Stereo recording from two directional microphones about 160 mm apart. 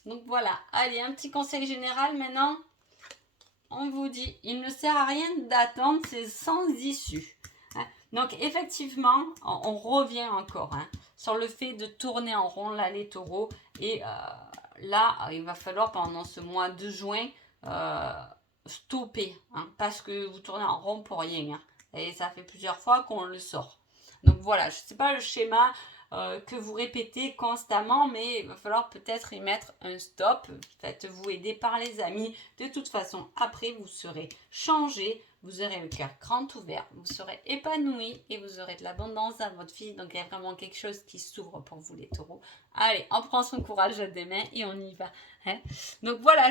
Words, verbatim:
Donc voilà, allez, un petit conseil général maintenant. On vous dit, il ne sert à rien d'attendre, c'est sans issue. Hein. Donc effectivement, on, on revient encore hein, sur le fait de tourner en rond là les taureaux. Et euh, là, il va falloir pendant ce mois de juin euh, stopper. Hein, parce que vous tournez en rond pour rien. Hein, et ça fait plusieurs fois qu'on le sort. Donc voilà, je ne sais pas le schéma euh, que vous répétez constamment, mais il va falloir peut-être y mettre un stop. Faites-vous aider par les amis. De toute façon, après, vous serez changé. Vous aurez le cœur grand ouvert. Vous serez épanoui et vous aurez de l'abondance à votre vie. Donc, il y a vraiment quelque chose qui s'ouvre pour vous, les taureaux. Allez, on prend son courage à deux mains et on y va. Hein? Donc, voilà.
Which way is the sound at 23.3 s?
25° left (ahead or behind).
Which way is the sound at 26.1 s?
30° left (ahead or behind).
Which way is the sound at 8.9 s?
25° left (ahead or behind).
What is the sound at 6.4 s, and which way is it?
Speech, 30° left (ahead or behind).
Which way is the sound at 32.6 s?
30° left (ahead or behind).